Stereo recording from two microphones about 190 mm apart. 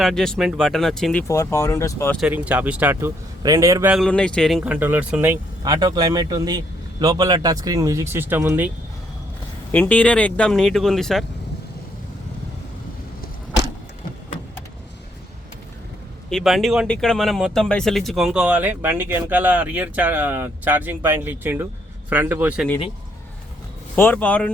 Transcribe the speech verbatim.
Adjustment button వచ్చింది, four power Windows, power steering, చాబీ start, రెండు air బ్యాగులు ఉన్నాయి, స్టీరింగ్ కంట్రోలర్స్ ఉన్నాయి, ఆటో క్లైమేట్ ఉంది, లోపల టచ్ స్క్రీన్ మ్యూజిక్ సిస్టమ్ ఉంది. ఇంటీరియర్ ఎక్దమ్ నీట్గా ఉంది సార్. ఈ బండి కొంటే ఇక్కడ మనం మొత్తం పైసలు ఇచ్చి కొనుక్కోవాలి. బండికి వెనకాల రియర్ చార్జింగ్ పాయింట్లు ఇచ్చిండు, ఫ్రంట్ పొజిషన్ ఇది, ఫోర్ పవర్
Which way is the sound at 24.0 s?
10° left (ahead or behind).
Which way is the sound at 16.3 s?
Centre (ahead or behind).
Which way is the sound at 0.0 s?
Centre (ahead or behind).